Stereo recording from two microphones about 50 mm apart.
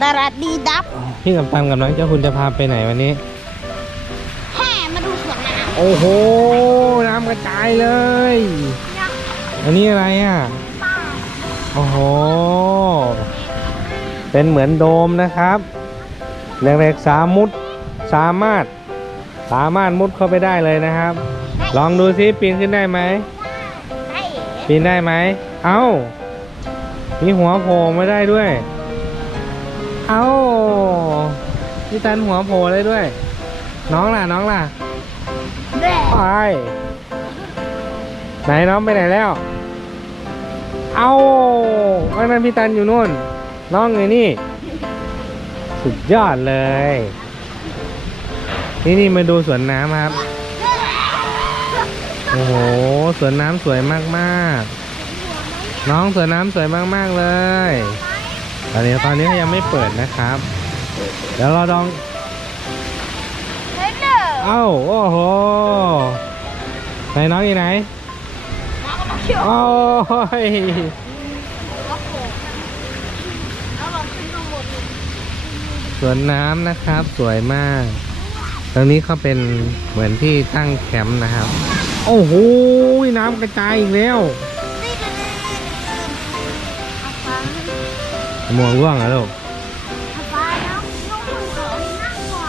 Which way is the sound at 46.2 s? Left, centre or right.
Centre.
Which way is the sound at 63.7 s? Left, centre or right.
Centre.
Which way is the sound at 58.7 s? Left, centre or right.
Centre.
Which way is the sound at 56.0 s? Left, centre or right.
Right.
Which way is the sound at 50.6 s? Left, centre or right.
Centre.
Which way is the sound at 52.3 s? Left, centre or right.
Centre.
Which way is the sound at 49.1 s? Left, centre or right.
Right.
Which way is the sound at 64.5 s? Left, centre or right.
Right.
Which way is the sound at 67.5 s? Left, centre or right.
Right.